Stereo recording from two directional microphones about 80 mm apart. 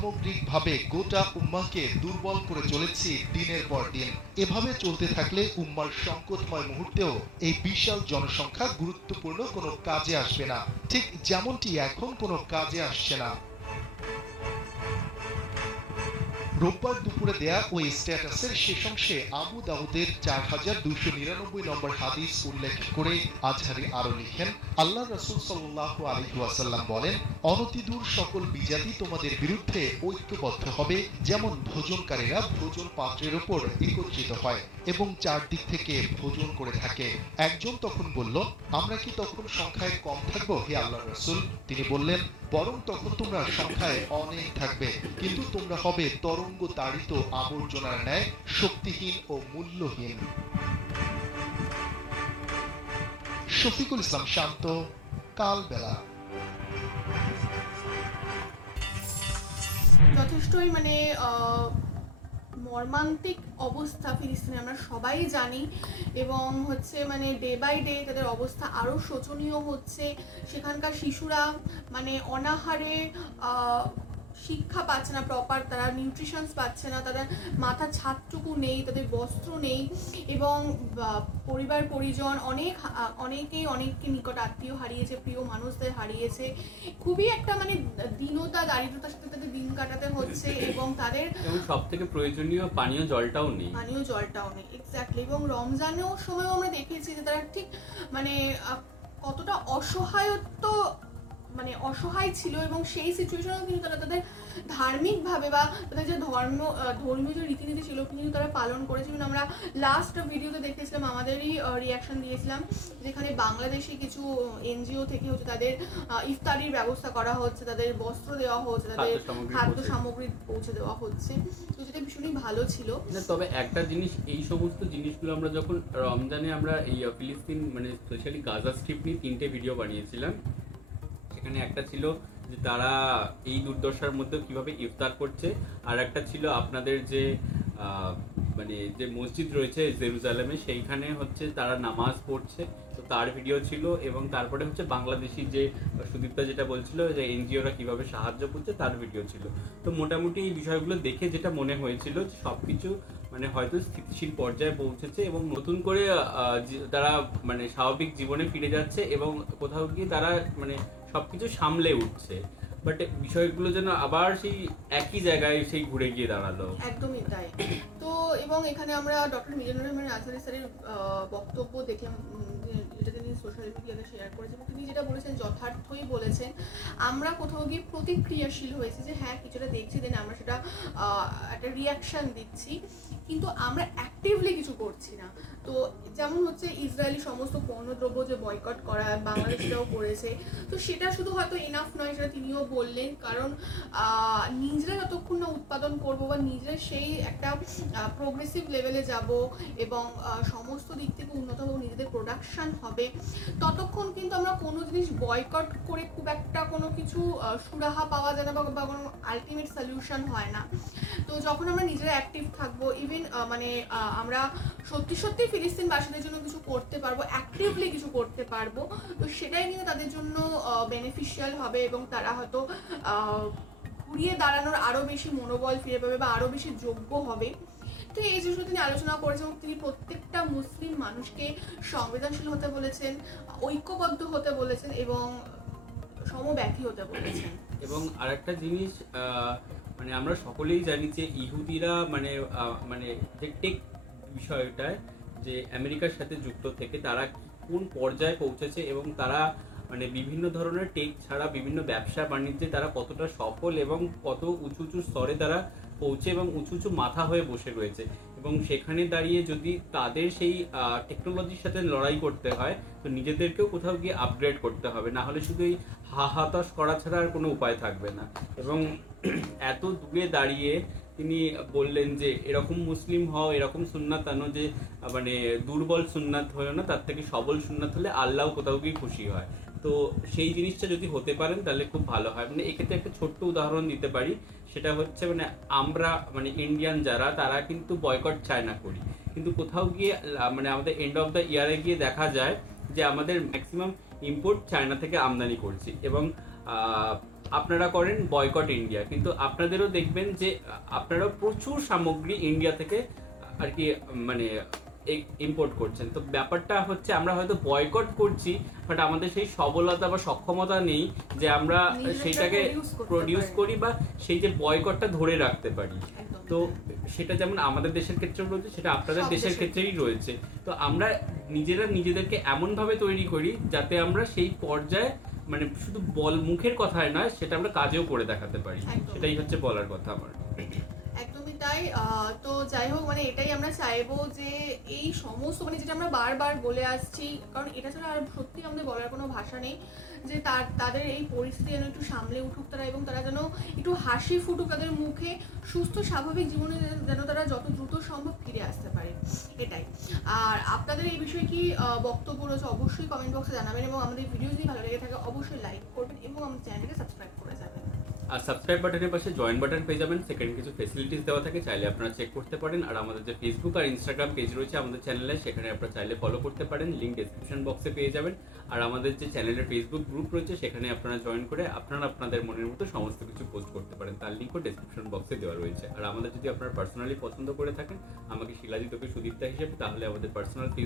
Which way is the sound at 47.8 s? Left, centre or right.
Centre.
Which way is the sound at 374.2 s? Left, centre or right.
Right.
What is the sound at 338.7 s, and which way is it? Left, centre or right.
A woman's voice, left.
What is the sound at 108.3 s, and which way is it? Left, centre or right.
A woman's voice, left.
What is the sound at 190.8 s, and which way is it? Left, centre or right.
A woman's voice, left.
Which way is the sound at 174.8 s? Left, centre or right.
Left.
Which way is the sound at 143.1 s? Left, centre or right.
Right.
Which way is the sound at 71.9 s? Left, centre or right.
Left.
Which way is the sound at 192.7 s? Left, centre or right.
Left.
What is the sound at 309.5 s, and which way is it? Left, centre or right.
A man's voice, right.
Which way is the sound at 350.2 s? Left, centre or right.
Left.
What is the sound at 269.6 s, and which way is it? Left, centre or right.
A man's voice, right.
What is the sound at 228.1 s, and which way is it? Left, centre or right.
A woman's voice, left.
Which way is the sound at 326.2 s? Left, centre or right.
Right.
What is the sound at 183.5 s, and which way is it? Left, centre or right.
A woman's voice, left.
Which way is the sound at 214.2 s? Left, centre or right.
Left.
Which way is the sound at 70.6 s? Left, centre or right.
Left.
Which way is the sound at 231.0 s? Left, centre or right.
Left.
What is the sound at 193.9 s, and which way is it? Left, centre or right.
A woman's voice, left.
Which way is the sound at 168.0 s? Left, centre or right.
Left.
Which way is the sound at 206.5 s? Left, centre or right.
Left.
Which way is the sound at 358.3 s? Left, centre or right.
Right.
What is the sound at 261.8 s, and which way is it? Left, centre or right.
A man's voice, right.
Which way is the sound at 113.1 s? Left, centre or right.
Left.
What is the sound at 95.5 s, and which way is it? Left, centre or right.
A woman's voice, left.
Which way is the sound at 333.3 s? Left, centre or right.
Left.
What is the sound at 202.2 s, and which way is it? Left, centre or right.
A woman's voice, left.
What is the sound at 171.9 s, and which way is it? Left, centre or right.
A woman's voice, left.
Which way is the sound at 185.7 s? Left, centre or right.
Left.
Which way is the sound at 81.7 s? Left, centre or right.
Left.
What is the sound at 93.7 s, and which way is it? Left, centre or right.
A woman's voice, left.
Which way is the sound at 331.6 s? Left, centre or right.
Left.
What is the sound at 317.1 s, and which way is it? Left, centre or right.
A man's voice, right.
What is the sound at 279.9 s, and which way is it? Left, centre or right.
A man's voice, right.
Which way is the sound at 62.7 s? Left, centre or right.
Left.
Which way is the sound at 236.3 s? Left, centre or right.
Left.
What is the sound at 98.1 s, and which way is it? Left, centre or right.
A woman's voice, left.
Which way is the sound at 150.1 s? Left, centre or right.
Right.